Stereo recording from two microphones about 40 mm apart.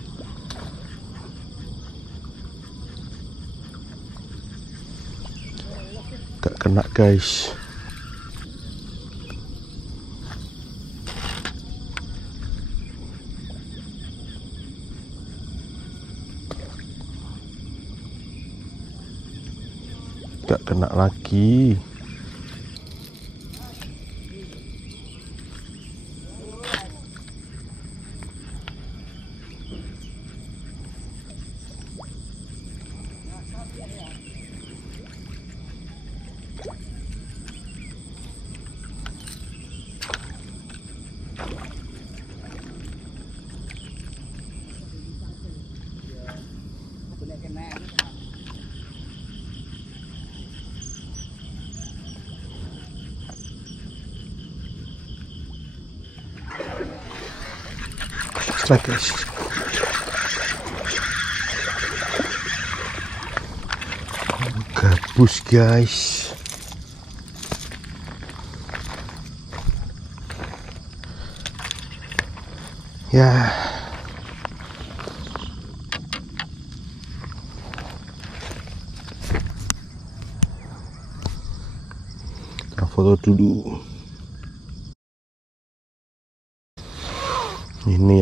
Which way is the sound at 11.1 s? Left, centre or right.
Left.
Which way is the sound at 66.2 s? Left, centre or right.
Centre.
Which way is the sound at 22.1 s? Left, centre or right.
Left.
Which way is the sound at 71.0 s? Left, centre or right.
Centre.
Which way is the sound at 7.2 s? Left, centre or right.
Centre.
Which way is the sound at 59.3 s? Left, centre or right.
Left.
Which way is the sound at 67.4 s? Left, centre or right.
Left.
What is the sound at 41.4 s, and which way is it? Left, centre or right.
Rowboat, left.